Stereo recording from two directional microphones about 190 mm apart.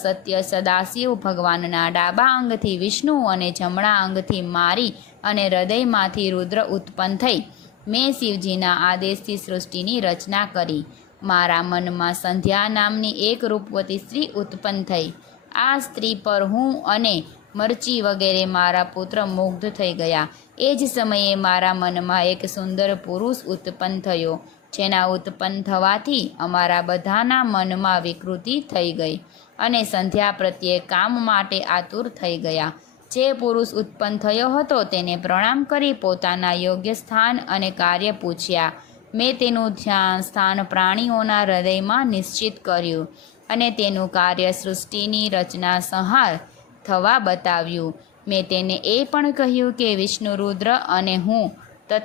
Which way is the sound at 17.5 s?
30° left (ahead or behind).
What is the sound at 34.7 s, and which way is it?
Speech, 35° left (ahead or behind).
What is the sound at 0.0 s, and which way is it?
A woman's voice, 30° left (ahead or behind).